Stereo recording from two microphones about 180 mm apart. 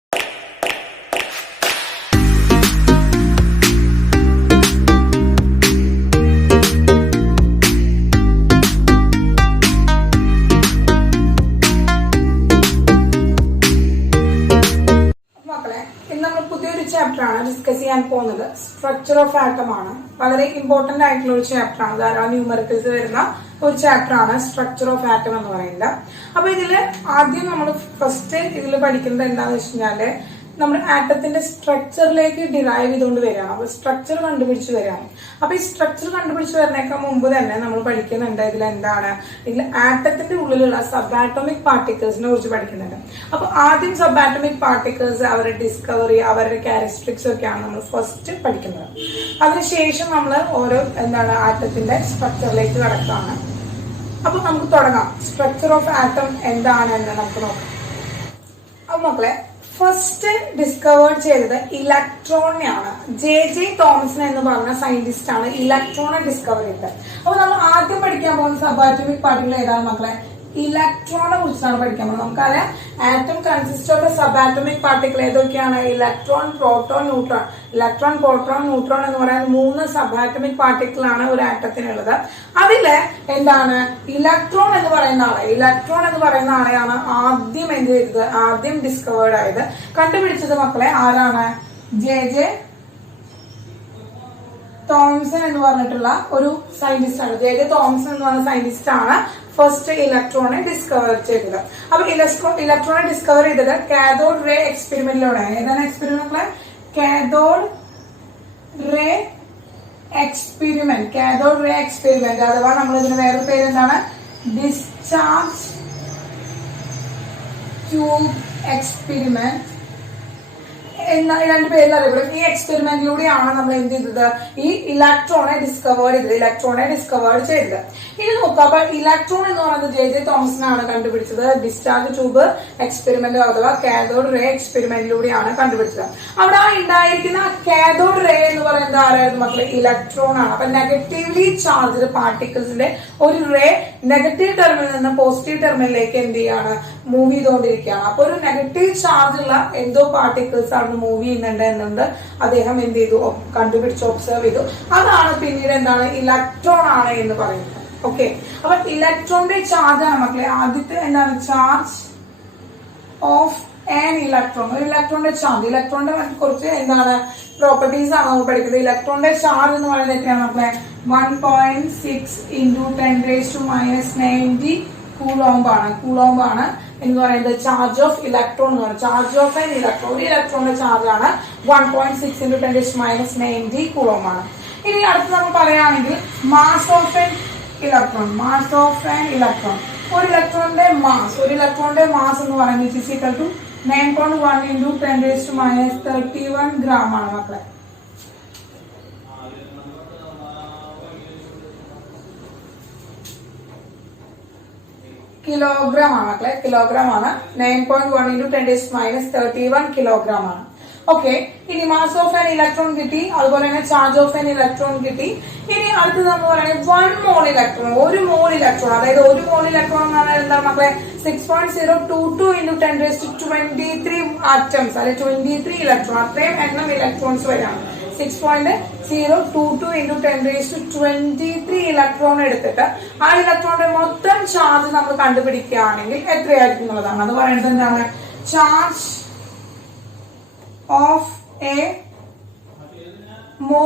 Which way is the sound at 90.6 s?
15° right (ahead or behind).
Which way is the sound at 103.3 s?
15° right (ahead or behind).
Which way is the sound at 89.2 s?
15° right (ahead or behind).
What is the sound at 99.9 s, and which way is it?
A woman's voice, 15° right (ahead or behind).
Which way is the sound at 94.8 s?
15° right (ahead or behind).